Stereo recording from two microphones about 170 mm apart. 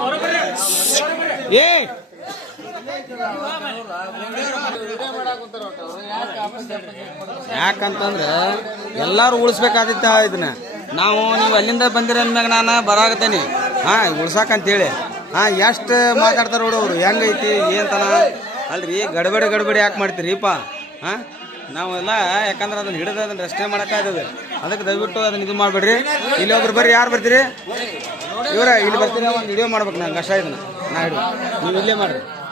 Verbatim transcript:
ಏ ಯಾಕಂತಂದ್ರ ಎಲ್ಲಾರು ಉಳಿಸ್ಬೇಕಾದಿತ್ತ ಇದನ್ನ ನಾವು ನೀವು ಅಲ್ಲಿಂದ ಬಂದಿರ ಅಂದ್ಮ್ಯಾಗ ನಾನು ಬರಾಕತ್ತೇನಿ ಹಾ ಉಳ್ಸಾಕಂತೇಳಿ ಹಾ ಎಷ್ಟು ಮಾತಾಡ್ತಾರ ನೋಡು ಅವ್ರು ಹೆಂಗೈತಿ ಏನ್ತನ ಅಲ್ರಿ ಗಡಬಡಿ ಗಡಬಡಿ ಯಾಕೆ ಮಾಡ್ತೀರಿಪ್ಪ ಹಾ ನಾವೆಲ್ಲ ಯಾಕಂದ್ರೆ ಅದನ್ನ ಹಿಡಿದು ಅದನ್ನ ರಸ್ತೆ ಮಾಡಕ್ಕಾಗ್ತದೆ ಅದಕ್ಕೆ ದಯವಿಟ್ಟು ಅದನ್ನ ಇದು ಮಾಡ್ಬೇಡ್ರಿ. ಇಲ್ಲಿ ಒಬ್ರು ಬರ್ರಿ, ಯಾರು ಬರ್ತೀರಿ ಇವ್ರ ಇಲ್ಲಿ ಬರ್ತೀರಿ, ಒಂದು ವಿಡಿಯೋ ಮಾಡ್ಬೇಕು ನಾನು ಕಷ್ಟ ಇದನ್ನ ನಾ ಹಿಡಿದು ನೀವು ಇಲ್ಲೇ ಮಾಡ್ರಿ.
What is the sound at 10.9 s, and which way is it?
A man's voice, 35° left (ahead or behind).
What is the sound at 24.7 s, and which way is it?
Speech, 30° left (ahead or behind).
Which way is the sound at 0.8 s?
45° left (ahead or behind).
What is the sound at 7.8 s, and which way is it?
A man's voice, 25° left (ahead or behind).